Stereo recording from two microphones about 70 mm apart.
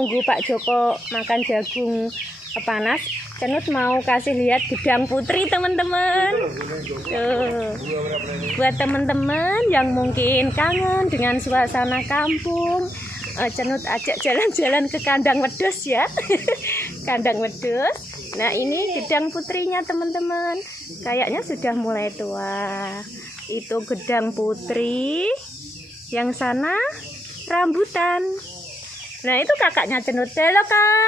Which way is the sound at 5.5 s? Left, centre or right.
Centre.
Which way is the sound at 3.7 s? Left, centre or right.
Left.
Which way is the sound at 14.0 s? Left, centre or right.
Left.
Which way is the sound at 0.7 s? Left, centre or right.
Centre.